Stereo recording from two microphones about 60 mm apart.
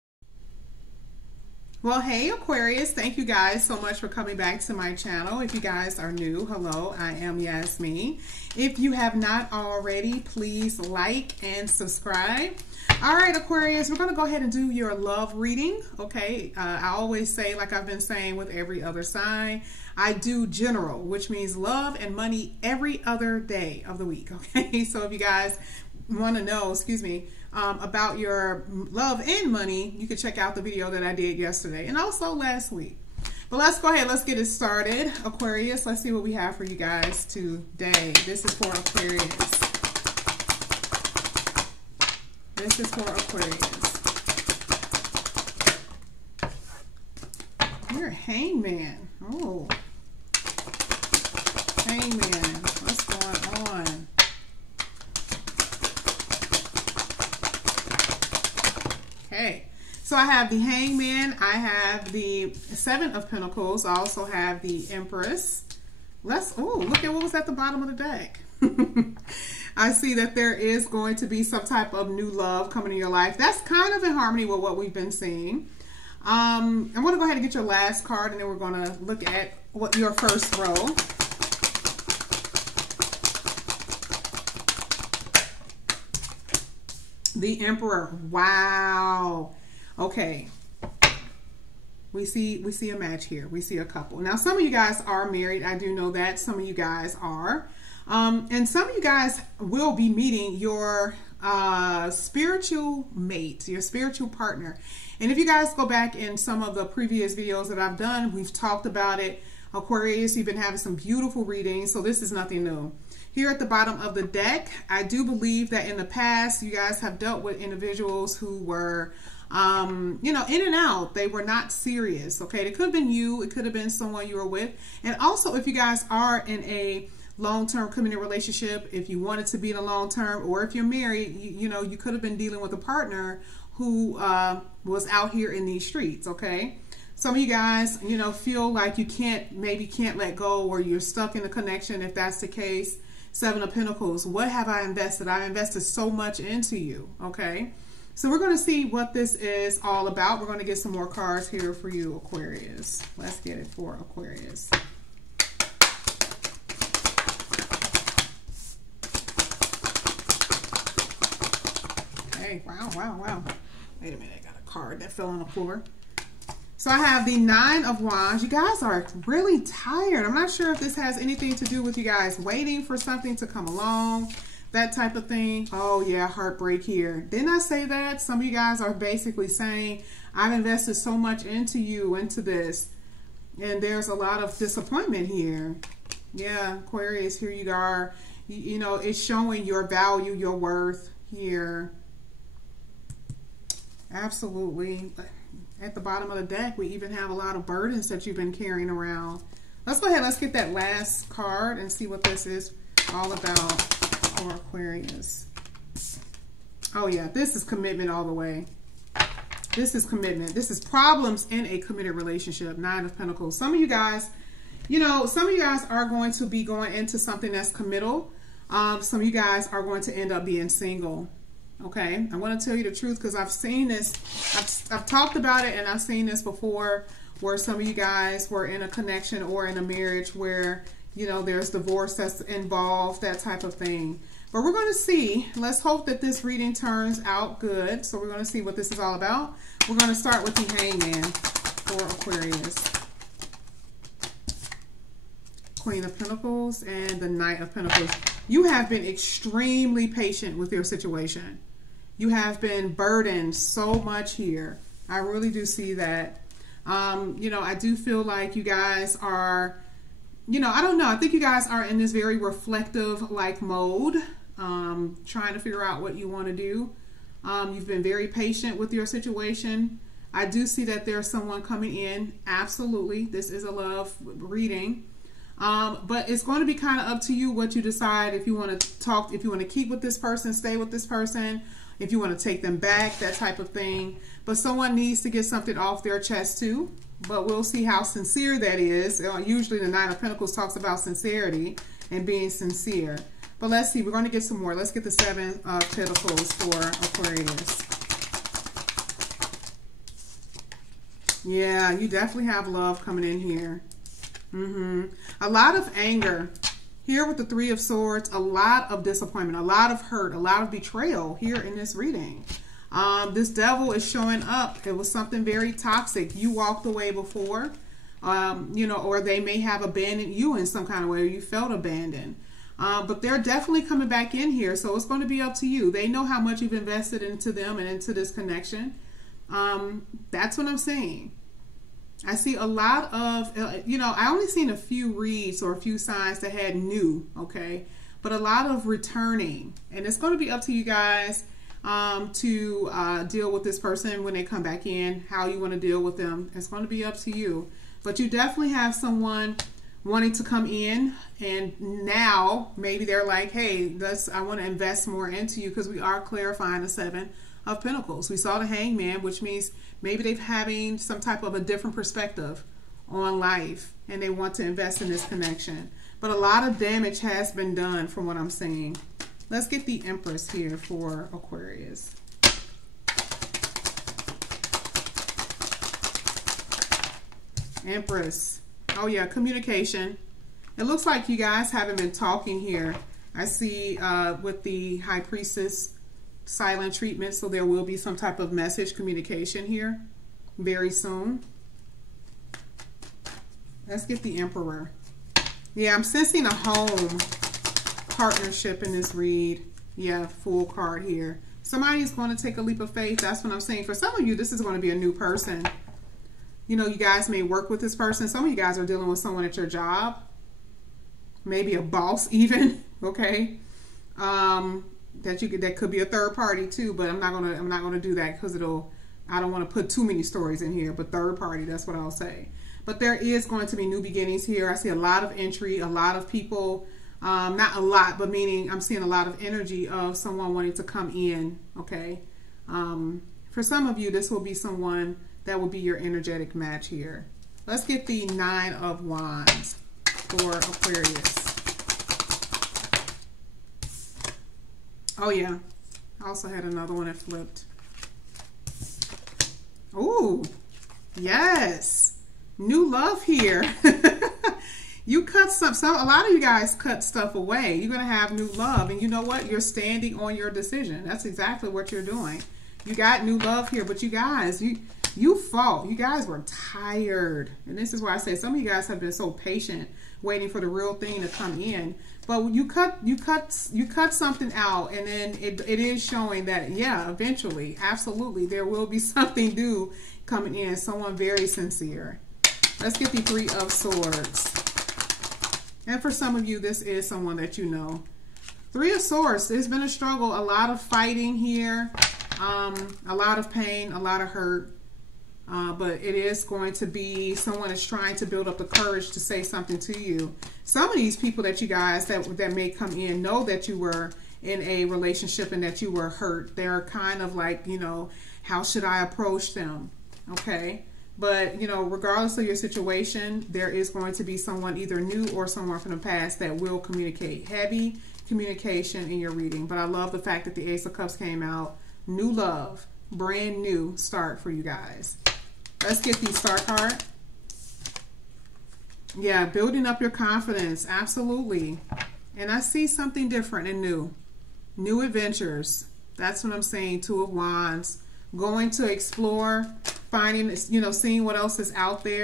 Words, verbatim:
Well, hey Aquarius, thank you guys so much for coming back to my channel. If you guys are new, hello, I am Yasmin. If you have not already, please like and subscribe. All right, Aquarius, we're going to go ahead and do your love reading, okay? Uh, I always say, like I've been saying with every other sign, I do general, which means love and money every other day of the week, okay? So if you guys want to know, excuse me, um, about your love and money, you can check out the video that I did yesterday and also last week. But let's go ahead, let's get it started. Aquarius, let's see what we have for you guys today. This is for Aquarius. This is for Aquarius. You're a hangman. Oh. Hangman. What's going on? Okay. So I have the Hangman. I have the Seven of Pentacles. I also have the Empress. Let's, oh, look at what was at the bottom of the deck. I see that there is going to be some type of new love coming in your life. That's kind of in harmony with what we've been seeing. Um, I'm going to go ahead and get your last card, and then we're going to look at what your first row. The Emperor. Wow. Okay. We see we see a match here. We see a couple. Now, some of you guys are married. I do know that. Some of you guys are. Um, and some of you guys will be meeting your uh, spiritual mate, your spiritual partner. And if you guys go back in some of the previous videos that I've done, we've talked about it. Aquarius, you've been having some beautiful readings, so this is nothing new. Here at the bottom of the deck, I do believe that in the past, you guys have dealt with individuals who were, um, you know, in and out. They were not serious, okay? It could have been you. It could have been someone you were with. And also, if you guys are in a long-term committed relationship, if you wanted to be in a long-term, or if you're married, you, you know, you could have been dealing with a partner who uh, was out here in these streets, okay? Some of you guys, you know, feel like you can't, maybe can't let go, or you're stuck in a connection. If that's the case, Seven of Pentacles, what have I invested? I invested so much into you, okay? So we're going to see what this is all about. We're going to get some more cards here for you, Aquarius. Let's get it for Aquarius. Okay, wow, wow, wow. Wait a minute, I got a card that fell on the floor. So I have the Nine of Wands. You guys are really tired. I'm not sure if this has anything to do with you guys waiting for something to come along, that type of thing. Oh yeah, heartbreak here. Didn't I say that? Some of you guys are basically saying, I've invested so much into you, into this, and there's a lot of disappointment here. Yeah, Aquarius, here you are. You, you know, it's showing your value, your worth here. Absolutely. At the bottom of the deck, we even have a lot of burdens that you've been carrying around. Let's go ahead, let's get that last card and see what this is all about for Aquarius. Oh yeah, this is commitment all the way. This is commitment. This is problems in a committed relationship. Nine of Pentacles. Some of you guys, you know, some of you guys are going to be going into something that's committal. Um, some of you guys are going to end up being single. Okay, I want to tell you the truth because I've seen this, I've, I've talked about it, and I've seen this before where some of you guys were in a connection or in a marriage where, you know, there's divorce that's involved, that type of thing. But we're going to see. Let's hope that this reading turns out good. So we're going to see what this is all about. We're going to start with the Hangman for Aquarius. Queen of Pentacles and the Knight of Pentacles. You have been extremely patient with your situation. You have been burdened so much here. I really do see that. Um, you know, I do feel like you guys are, you know, I don't know. I think you guys are in this very reflective like mode, um, trying to figure out what you want to do. Um, you've been very patient with your situation. I do see that there's someone coming in. Absolutely. This is a love reading. Um, but it's going to be kind of up to you what you decide. If you want to talk, if you want to keep with this person, stay with this person, if you want to take them back, that type of thing. But someone needs to get something off their chest too. But we'll see how sincere that is. Usually the Nine of Pentacles talks about sincerity and being sincere. But let's see. We're going to get some more. Let's get the Seven of Pentacles for Aquarius. Yeah, you definitely have love coming in here. Mm-hmm. A lot of anger. Here with the Three of Swords, a lot of disappointment, a lot of hurt, a lot of betrayal here in this reading. Um, this Devil is showing up. It was something very toxic. You walked away before, um, you know, or they may have abandoned you in some kind of way, or you felt abandoned. Um, but they're definitely coming back in here, so it's going to be up to you. They know how much you've invested into them and into this connection. Um, that's what I'm saying. I see a lot of, uh, you know, I only seen a few reads or a few signs that had new, okay? But a lot of returning. And it's going to be up to you guys um, to uh, deal with this person when they come back in, how you want to deal with them. It's going to be up to you. But you definitely have someone wanting to come in, and now maybe they're like, hey, let's, I want to invest more into you, because we are clarifying the Seven of Pentacles. We saw the Hangman, which means maybe they're having some type of a different perspective on life and they want to invest in this connection. But a lot of damage has been done from what I'm seeing. Let's get the Empress here for Aquarius. Empress. Oh yeah, communication. It looks like you guys haven't been talking here. I see uh, with the High Priestess, silent treatment, so there will be some type of message communication here very soon. Let's get the Emperor. Yeah, I'm sensing a home partnership in this read. Yeah, Fool card here. Somebody is going to take a leap of faith. That's what I'm saying. For some of you, this is going to be a new person. You know, you guys may work with this person. Some of you guys are dealing with someone at your job. Maybe a boss even, okay? Um... that you could, that could be a third party too, but I'm not gonna I'm not gonna do that because it'll I don't want to put too many stories in here. But third party, that's what I'll say. But there is going to be new beginnings here. I see a lot of entry, a lot of people, um, not a lot, but meaning I'm seeing a lot of energy of someone wanting to come in. Okay, um, for some of you, this will be someone that will be your energetic match here. Let's get the Nine of Wands for Aquarius. Oh yeah, I also had another one that flipped. Ooh, yes, new love here. You cut some, some, a lot of you guys cut stuff away. You're gonna have new love, and you know what? You're standing on your decision. That's exactly what you're doing. You got new love here, but you guys, you you fought. You guys were tired, and this is why I say some of you guys have been so patient, waiting for the real thing to come in. But you cut, you cut, you cut something out, and then it, it is showing that, yeah, eventually, absolutely, there will be something new coming in. Someone very sincere. Let's get the Three of Swords. And for some of you, this is someone that you know. Three of Swords. There's been a struggle, a lot of fighting here, um, a lot of pain, a lot of hurt. Uh, but it is going to be someone is trying to build up the courage to say something to you. Some of these people that you guys that, that may come in know that you were in a relationship and that you were hurt. They're kind of like, you know, how should I approach them? Okay. But, you know, regardless of your situation, there is going to be someone either new or someone from the past that will communicate. Heavy communication in your reading. But I love the fact that the Ace of Cups came out. New love. Brand new start for you guys. Let's get the Star card. Yeah, building up your confidence. Absolutely. And I see something different and new. New adventures. That's what I'm saying. Two of Wands. Going to explore, finding, you know, seeing what else is out there.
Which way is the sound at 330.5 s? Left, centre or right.
Left.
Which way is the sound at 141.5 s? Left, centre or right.
Left.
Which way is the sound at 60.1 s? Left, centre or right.
Left.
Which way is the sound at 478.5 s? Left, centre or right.
Left.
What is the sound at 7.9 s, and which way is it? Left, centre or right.
Speech, left.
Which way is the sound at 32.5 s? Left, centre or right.
Left.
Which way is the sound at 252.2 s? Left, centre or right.
Left.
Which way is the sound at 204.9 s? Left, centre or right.
Left.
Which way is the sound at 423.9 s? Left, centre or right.
Left.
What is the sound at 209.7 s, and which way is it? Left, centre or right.
A woman's voice, left.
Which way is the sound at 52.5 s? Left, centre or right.
Left.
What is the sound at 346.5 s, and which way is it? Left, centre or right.
A woman's voice, left.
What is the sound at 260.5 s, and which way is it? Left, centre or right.
A woman's voice, left.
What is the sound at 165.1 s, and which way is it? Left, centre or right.
Speech, left.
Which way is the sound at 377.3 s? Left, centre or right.
Left.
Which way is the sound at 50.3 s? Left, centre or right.
Left.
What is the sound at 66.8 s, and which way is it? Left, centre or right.
A woman's voice, left.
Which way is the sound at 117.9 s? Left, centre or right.
Left.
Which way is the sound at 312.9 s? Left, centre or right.
Left.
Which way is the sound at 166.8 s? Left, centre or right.
Left.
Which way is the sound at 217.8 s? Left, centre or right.
Left.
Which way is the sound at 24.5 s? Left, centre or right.
Left.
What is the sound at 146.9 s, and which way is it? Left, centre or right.
A woman's voice, left.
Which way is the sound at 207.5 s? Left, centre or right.
Left.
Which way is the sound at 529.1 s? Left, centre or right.
Left.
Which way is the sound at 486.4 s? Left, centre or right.
Left.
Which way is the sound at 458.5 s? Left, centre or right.
Left.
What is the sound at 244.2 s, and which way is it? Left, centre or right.
Shuffling cards, left.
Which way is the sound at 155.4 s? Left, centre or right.
Left.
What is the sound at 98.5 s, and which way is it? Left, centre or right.
Speech, left.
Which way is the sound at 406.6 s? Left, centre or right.
Left.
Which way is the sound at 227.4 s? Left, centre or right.
Left.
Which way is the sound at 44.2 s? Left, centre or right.
Left.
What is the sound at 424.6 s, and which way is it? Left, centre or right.
A woman's voice, left.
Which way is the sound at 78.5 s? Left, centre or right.
Left.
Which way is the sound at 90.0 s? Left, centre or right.
Left.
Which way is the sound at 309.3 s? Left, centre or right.
Left.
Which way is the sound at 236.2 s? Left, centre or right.
Left.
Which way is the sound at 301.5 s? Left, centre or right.
Left.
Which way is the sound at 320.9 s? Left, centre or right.
Left.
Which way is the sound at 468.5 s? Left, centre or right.
Left.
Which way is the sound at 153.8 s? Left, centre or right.
Left.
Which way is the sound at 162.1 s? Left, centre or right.
Left.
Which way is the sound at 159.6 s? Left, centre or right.
Left.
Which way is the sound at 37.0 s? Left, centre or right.
Left.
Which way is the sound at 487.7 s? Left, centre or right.
Left.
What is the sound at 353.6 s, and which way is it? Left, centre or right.
A woman's voice, left.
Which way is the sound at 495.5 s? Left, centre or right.
Left.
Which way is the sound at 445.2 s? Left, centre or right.
Left.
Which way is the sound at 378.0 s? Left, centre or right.
Left.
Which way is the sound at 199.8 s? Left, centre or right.
Left.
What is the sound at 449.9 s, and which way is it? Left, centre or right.
Speech, left.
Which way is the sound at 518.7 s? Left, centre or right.
Left.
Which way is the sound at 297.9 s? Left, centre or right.
Left.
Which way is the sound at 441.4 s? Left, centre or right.
Left.